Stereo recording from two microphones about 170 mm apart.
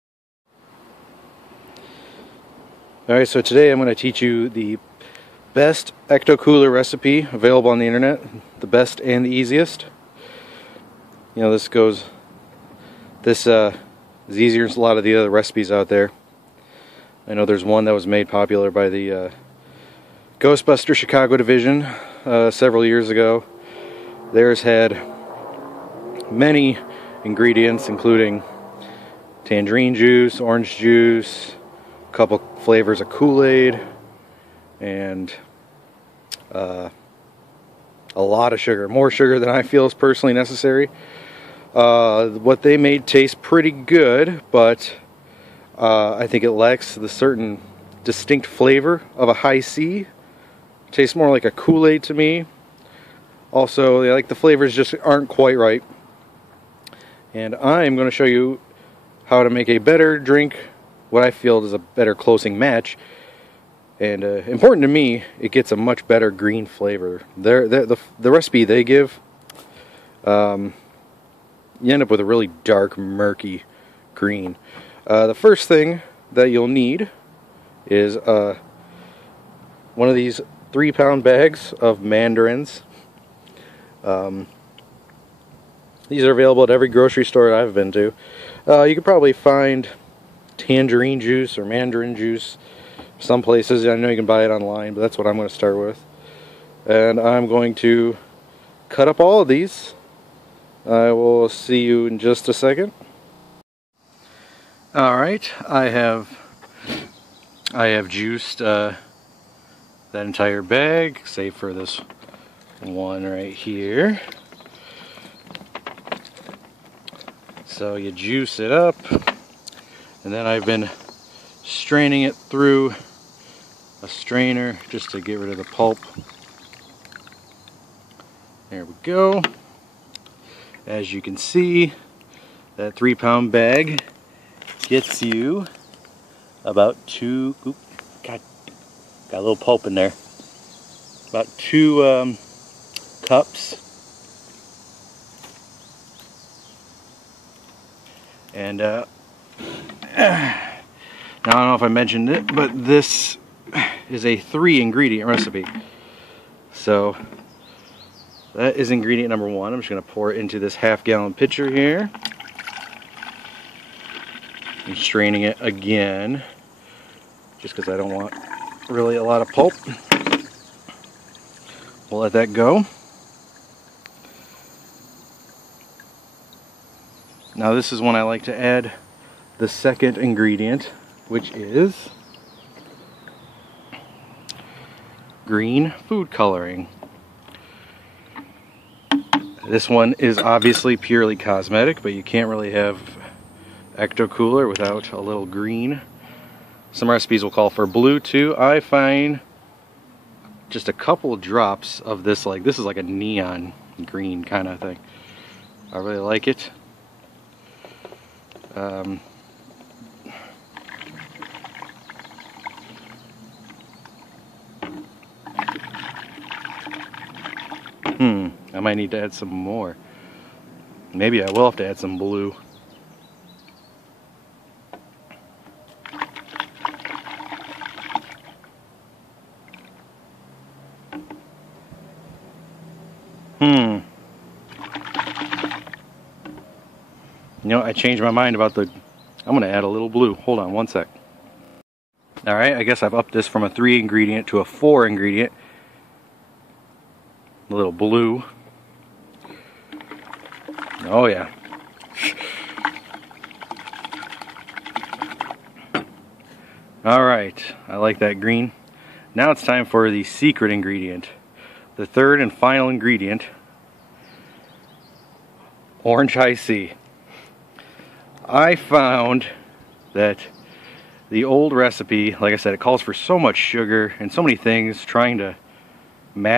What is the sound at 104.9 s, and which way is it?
Speech, 5° left (ahead or behind).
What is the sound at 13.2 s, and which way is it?
Speech, 5° left (ahead or behind).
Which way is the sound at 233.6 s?
10° right (ahead or behind).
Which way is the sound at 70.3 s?
10° left (ahead or behind).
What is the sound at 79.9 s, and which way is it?
Speech, 5° left (ahead or behind).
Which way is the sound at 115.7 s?
10° left (ahead or behind).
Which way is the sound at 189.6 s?
10° right (ahead or behind).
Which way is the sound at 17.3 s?
5° left (ahead or behind).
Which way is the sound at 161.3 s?
5° right (ahead or behind).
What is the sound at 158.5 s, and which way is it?
Speech, 5° right (ahead or behind).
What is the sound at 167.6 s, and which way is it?
Speech, 5° right (ahead or behind).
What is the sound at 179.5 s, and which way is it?
Speech, 20° right (ahead or behind).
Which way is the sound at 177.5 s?
5° right (ahead or behind).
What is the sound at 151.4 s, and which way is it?
Speech, 10° right (ahead or behind).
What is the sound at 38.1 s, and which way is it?
Speech, 5° left (ahead or behind).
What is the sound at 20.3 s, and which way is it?
Speech, 5° left (ahead or behind).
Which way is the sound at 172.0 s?
Centre (ahead or behind).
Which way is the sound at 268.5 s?
5° right (ahead or behind).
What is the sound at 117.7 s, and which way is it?
Speech, centre (ahead or behind).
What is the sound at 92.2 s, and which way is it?
Speech, 5° left (ahead or behind).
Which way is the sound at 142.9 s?
Centre (ahead or behind).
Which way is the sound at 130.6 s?
Centre (ahead or behind).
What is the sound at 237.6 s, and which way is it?
Speech, 10° right (ahead or behind).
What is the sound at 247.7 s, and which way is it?
Speech, 5° right (ahead or behind).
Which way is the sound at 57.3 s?
10° left (ahead or behind).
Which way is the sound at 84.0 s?
5° left (ahead or behind).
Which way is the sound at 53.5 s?
10° left (ahead or behind).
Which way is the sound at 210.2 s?
5° left (ahead or behind).